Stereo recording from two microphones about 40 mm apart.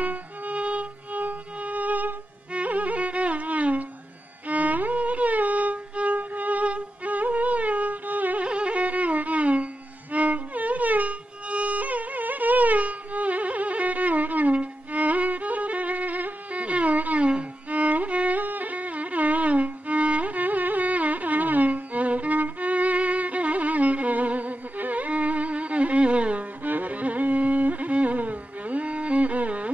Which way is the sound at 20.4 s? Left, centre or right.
Right.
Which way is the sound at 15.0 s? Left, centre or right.
Right.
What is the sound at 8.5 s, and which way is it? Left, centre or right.
Music, right.